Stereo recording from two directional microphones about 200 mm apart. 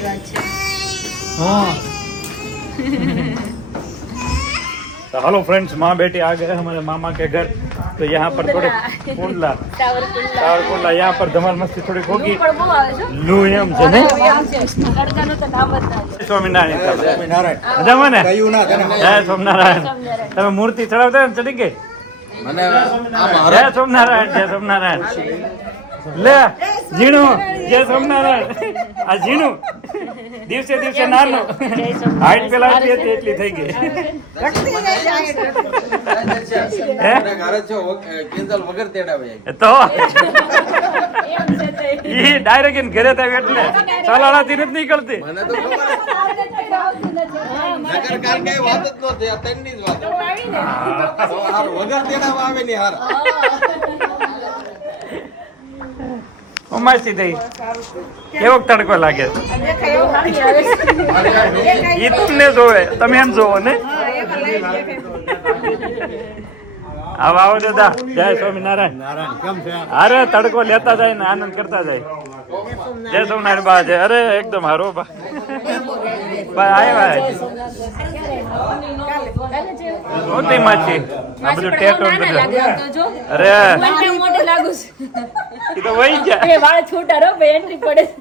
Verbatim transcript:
तो hello friends, माँ बेटी आ गए हमारे मामा के घर। तो यहाँ पर थोड़े कुंडला टावर कुंडला यहाँ पर धमाल मस्ती थोड़ी होगी। लू एम છે ને લડકાનું તો નામ જ ના સ્વામિનારાયણ સ્વામિનારાયણ મજામાં ને જય સ્વામિનારાયણ। તમે મૂર્તિ ચડાવતા ને ચડી ગઈ મને જય સ્વામિનારાયણ જય સ્વામિનારાયણ લે જીણું જય સ્વામિનારાયણ। આ જીણું દિવસે દિવસે નાનું હાઈટ પેલા હતી એટલી થઈ ગઈ। તો ઈ ડાયરેક્ટ ઘરે થાય એટલે ચાલાળાથી નથી નીકળતી। ઉમાસી થઈ કેવો તડકો લાગે ઇતને જોવે તમે એમ જોવો ને। આવો આવો દાદા જય સ્વામિનારાયણ। અરે તડકો લેતા જાય ને આનંદ કરતા જાય। જય સ્વામિનારાયણ બા જય। અરે એકદમ હારો બા બા આવ્યા મોટી માછી આ બધું ટેટો બધું। અરે એ તો વહી ગયા એ વાળ છોટા રો બે એન્ટ્રી પડે।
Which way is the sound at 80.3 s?
5° left (ahead or behind).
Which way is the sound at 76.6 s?
10° left (ahead or behind).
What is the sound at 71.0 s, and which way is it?
A man's voice, 25° right (ahead or behind).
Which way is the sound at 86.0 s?
5° right (ahead or behind).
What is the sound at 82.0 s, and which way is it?
Speech, 55° left (ahead or behind).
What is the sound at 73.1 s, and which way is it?
A man's voice, 5° right (ahead or behind).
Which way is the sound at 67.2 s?
10° right (ahead or behind).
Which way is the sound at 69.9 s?
5° right (ahead or behind).